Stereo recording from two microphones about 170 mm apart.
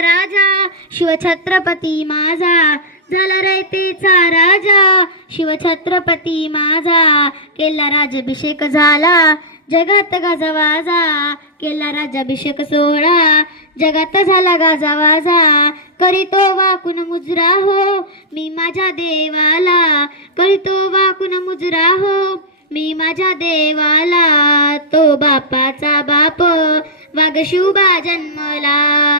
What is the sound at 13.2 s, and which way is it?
Child singing, 60° left (ahead or behind).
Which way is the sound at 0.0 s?
65° right (ahead or behind).